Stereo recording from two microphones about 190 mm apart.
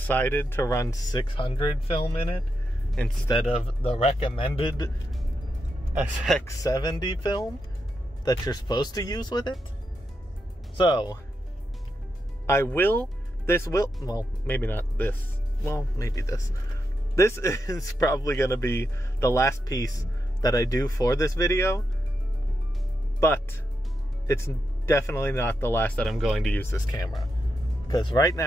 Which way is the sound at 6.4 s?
20° left (ahead or behind).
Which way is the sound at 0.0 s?
10° left (ahead or behind).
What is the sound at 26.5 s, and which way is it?
A man's voice, 15° left (ahead or behind).